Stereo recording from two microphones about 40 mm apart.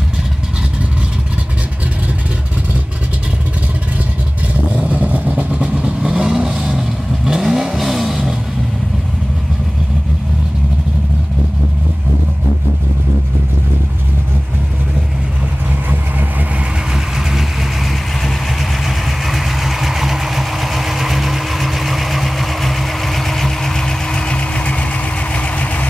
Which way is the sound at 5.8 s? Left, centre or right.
Right.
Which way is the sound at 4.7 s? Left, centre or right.
Right.